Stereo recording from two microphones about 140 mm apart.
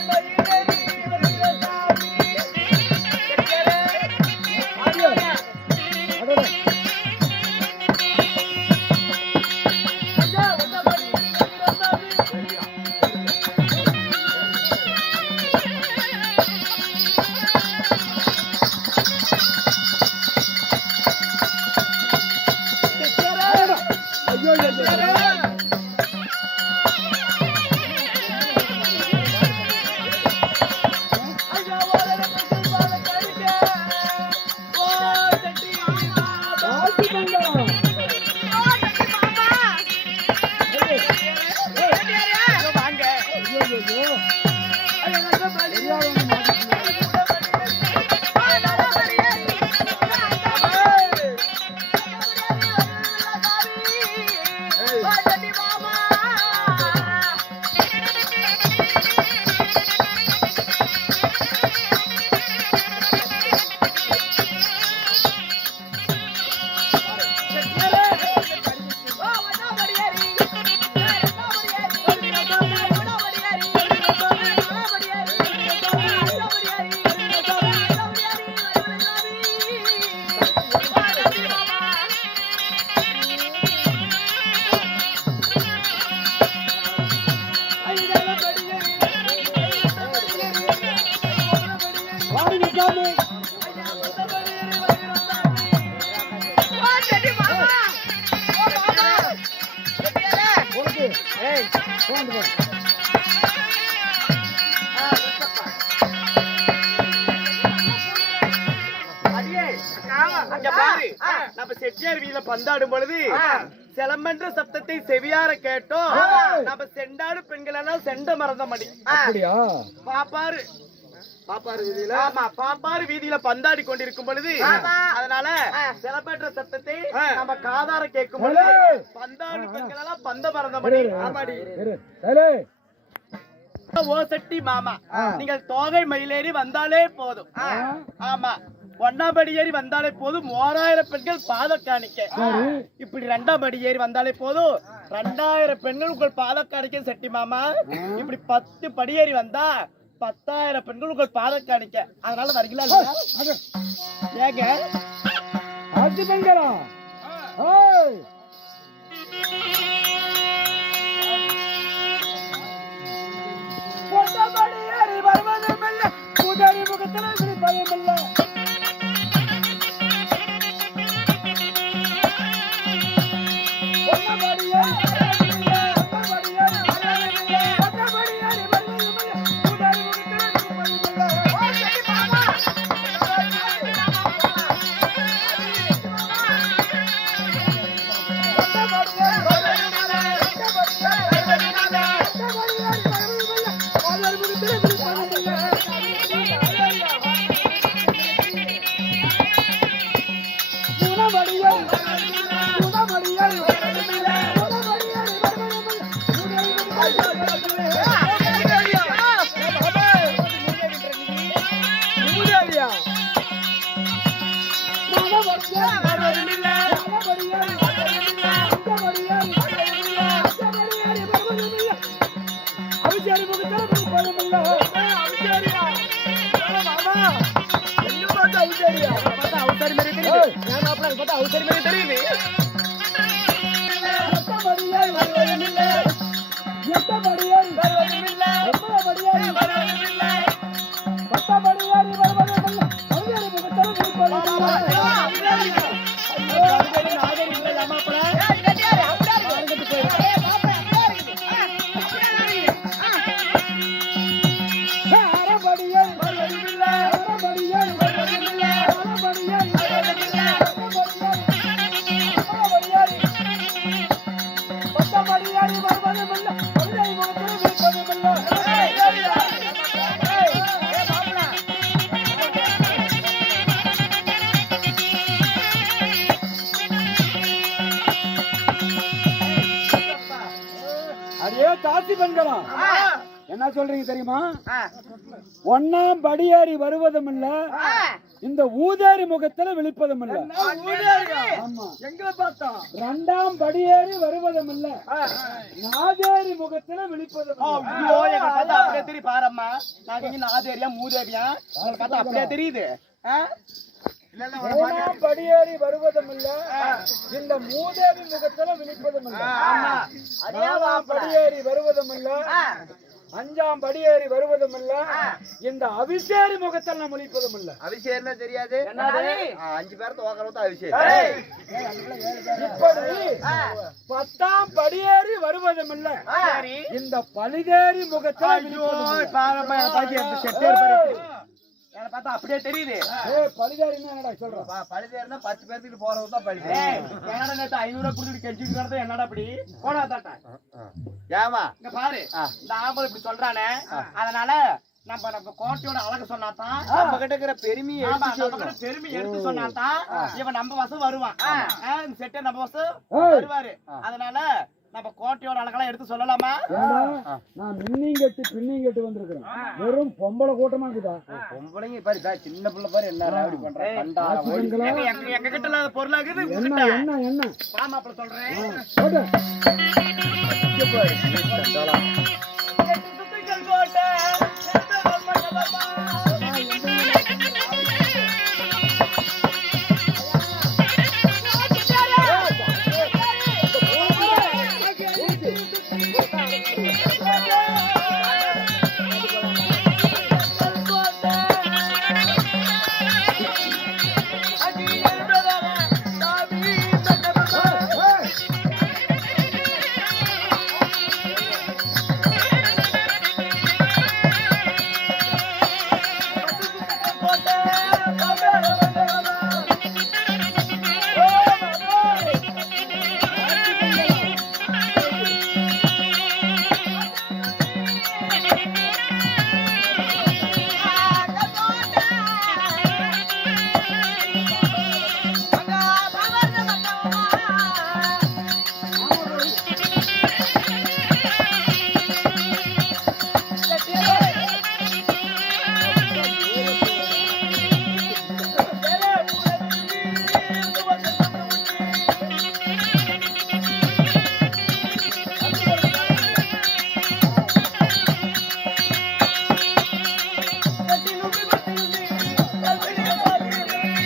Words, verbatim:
பந்தாடும் பொழுது சிலம்பென்ற சப்தத்தை செவியார கேட்டோம். நம்ம செண்டாடு பெண்கள் எல்லாம் செண்ட மறந்த மடி பாப்பாரு பாப்பாரு வீதியில ஆமா பாப்பாரு வீதியில பந்தாடி கொண்டிருக்கும் பொழுது அதனால சிலம்பென்ற சத்தத்தை நம்ம காதார கேட்கும் பொழுது பந்தாடு பெண்கள் எல்லாம் பந்த மறந்த மடி ஆமாடி ஓசட்டி மாமா நீங்கள் தோகை மயிலேறி வந்தாலே போதும். ஆமா ஒன்னாம் படி ஏறி வந்தாலே போதும் ஓராயிரம் பெண்கள் பாத காணிக்க. இப்படி ரெண்டாம் படி ஏறி வந்தாலே போதும் ரெண்டாயிரம் பெண்கள் உங்கள் பாத காணிக்க செட்டி மாமா. இப்படி பத்து படி ஏறி வந்தா பத்தாயிரம் பெண்கள் உங்கள் பாத காணிக்க. அதனால வரீங்களா ஏங்க அது பெண்களா படி ஏறி வருவதும் இல்ல புதறி முகத்தில் விழிப்பதும் இல்ல தெரியுது காசி பெண்களா என்ன சொல்றீங்க தெரியுமா? ஒன்னாம் படியேறி வருவதும் இல்ல, இந்த ஊதேரி முகத்துல விழிப்பதும் இல்ல. ரெண்டாம் படியேறி வருவதும் இல்ல, நாதேரி முகத்துல விழிப்பதும். அப்படியே தெரியும் பாரம்மா, நாங்க நாதேரியா மூதேரியா பார்த்தா அப்படியே தெரியுது. படியேறி வருவதும் இல்ல, இந்த மூதேவி முகத்துல விழிப்பதும் இல்ல. நாலாம் படியேறி வருவதும் இல்ல, அஞ்சாம் படியேறி வருவதும் இல்ல, இந்த அபிஷேரி முகத்தில் நம்ம விழிப்பதும் இல்ல. அபிஷேர்னா தெரியாது, அஞ்சு பேர் தோக்கிறதா அபிஷேர். இப்படி பத்தாம் படியேறி வருவதும் இல்ல, இந்த பலிதேரி முகத்தில் பார்த்தா அப்படியே தெரியுது. பலிதேரின்னா சொல்றோம், பலிதேரினா பத்து பேருக்கு போறதுதான் பலிதேரி. ஐநூறு ரூபாய் கொடுத்துட்டு கெஞ்சிட்டு என்னடா அப்படி போனா தாட்டா ஏமா இங்க பாரு, இந்த ஆம்பளை இப்படி சொல்றானே, அதனால நம்ம நம்ம கோட்டையோட அழகு சொன்னாதான், நம்ம கிட்ட இருக்கிற பெருமையை பெருமை எடுத்து சொன்னாதான் இவன் நம்ம வசம் வருவான். செட்டே நம்ம வசம் வருவாரு. அதனால நம்ம கோட்டையோட அழகெல்லாம் எடுத்து சொல்லலாமா? நான் மின்னிங்கட்டு பின்னிங்கட்டு வந்திருக்கிறேன். வெறும் பொம்பளை கூட்டமா இருக்குதா? பொம்பளைங்க பாரு, சின்ன பிள்ளை பாரு என்ன ராவடி பண்றாங்க. எங்க கிட்ட இல்லாத பொருளாகுது. என்ன என்ன என்ன பாமாப்ல சொல்றேன்.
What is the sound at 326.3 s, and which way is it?
Speech, 15° left (ahead or behind).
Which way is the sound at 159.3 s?
10° right (ahead or behind).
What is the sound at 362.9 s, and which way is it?
Speech, 50° right (ahead or behind).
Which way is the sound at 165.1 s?
25° right (ahead or behind).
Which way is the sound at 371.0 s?
Centre (ahead or behind).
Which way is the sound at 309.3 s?
10° left (ahead or behind).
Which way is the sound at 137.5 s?
25° left (ahead or behind).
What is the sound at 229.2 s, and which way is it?
Music, centre (ahead or behind).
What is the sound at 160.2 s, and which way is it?
Music, 25° right (ahead or behind).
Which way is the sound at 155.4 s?
20° right (ahead or behind).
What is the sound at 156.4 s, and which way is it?
Speech, 85° right.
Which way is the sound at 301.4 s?
35° right (ahead or behind).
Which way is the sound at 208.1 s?
10° right (ahead or behind).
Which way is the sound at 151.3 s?
20° right (ahead or behind).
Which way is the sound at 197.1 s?
50° right (ahead or behind).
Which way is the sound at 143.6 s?
10° right (ahead or behind).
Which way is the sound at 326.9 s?
20° right (ahead or behind).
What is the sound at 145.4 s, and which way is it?
Speech, 45° right (ahead or behind).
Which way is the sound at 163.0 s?
10° right (ahead or behind).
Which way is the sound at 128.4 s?
55° right (ahead or behind).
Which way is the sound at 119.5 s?
75° right (ahead or behind).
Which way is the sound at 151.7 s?
55° right (ahead or behind).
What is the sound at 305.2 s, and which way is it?
Speech, 20° right (ahead or behind).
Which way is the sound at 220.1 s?
15° right (ahead or behind).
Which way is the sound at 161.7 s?
15° right (ahead or behind).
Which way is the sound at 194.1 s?
Centre (ahead or behind).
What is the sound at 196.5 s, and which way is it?
Music, 40° right (ahead or behind).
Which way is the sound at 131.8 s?
70° right (ahead or behind).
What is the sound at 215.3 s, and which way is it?
Music, 35° right (ahead or behind).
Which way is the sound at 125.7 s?
15° left (ahead or behind).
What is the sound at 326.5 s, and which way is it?
Speech, 5° left (ahead or behind).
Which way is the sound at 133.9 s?
10° left (ahead or behind).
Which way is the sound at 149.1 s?
15° right (ahead or behind).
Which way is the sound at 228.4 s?
15° right (ahead or behind).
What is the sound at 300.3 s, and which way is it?
Speech, 20° right (ahead or behind).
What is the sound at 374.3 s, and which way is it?
Music, 20° right (ahead or behind).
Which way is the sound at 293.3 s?
15° right (ahead or behind).